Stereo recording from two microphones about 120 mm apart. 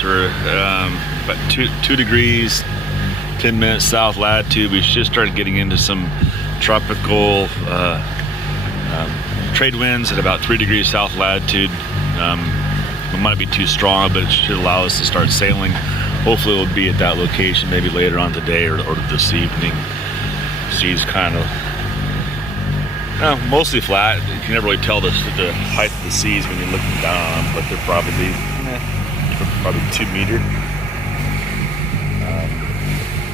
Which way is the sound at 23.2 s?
5° left (ahead or behind).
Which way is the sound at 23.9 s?
15° left (ahead or behind).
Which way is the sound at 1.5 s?
20° left (ahead or behind).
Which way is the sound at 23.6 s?
25° left (ahead or behind).